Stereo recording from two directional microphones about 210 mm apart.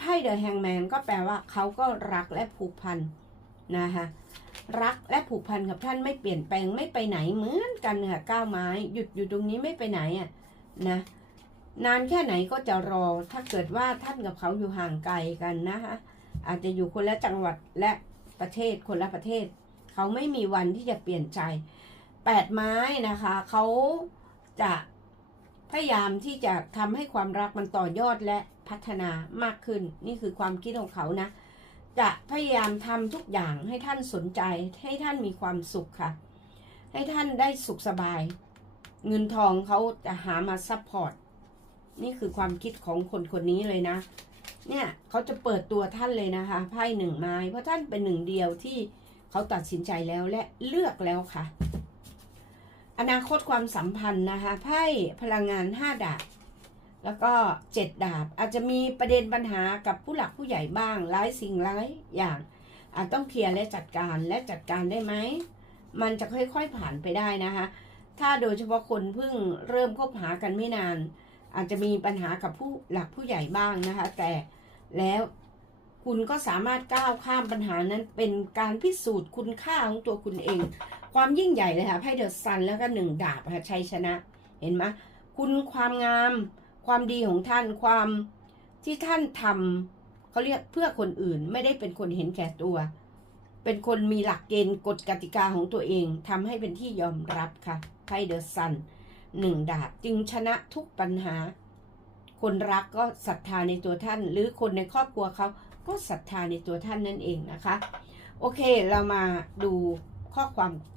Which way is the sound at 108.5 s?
25° left (ahead or behind).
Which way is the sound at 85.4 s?
30° left (ahead or behind).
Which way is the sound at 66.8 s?
30° left (ahead or behind).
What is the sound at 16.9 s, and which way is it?
Speech, 25° left (ahead or behind).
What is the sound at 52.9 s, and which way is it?
A woman's voice, 30° left (ahead or behind).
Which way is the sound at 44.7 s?
25° left (ahead or behind).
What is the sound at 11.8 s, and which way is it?
Speech, 25° left (ahead or behind).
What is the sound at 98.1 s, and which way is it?
A woman's voice, 30° left (ahead or behind).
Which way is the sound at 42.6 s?
30° left (ahead or behind).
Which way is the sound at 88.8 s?
30° left (ahead or behind).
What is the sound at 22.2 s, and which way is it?
A woman's voice, 25° left (ahead or behind).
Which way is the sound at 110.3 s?
30° left (ahead or behind).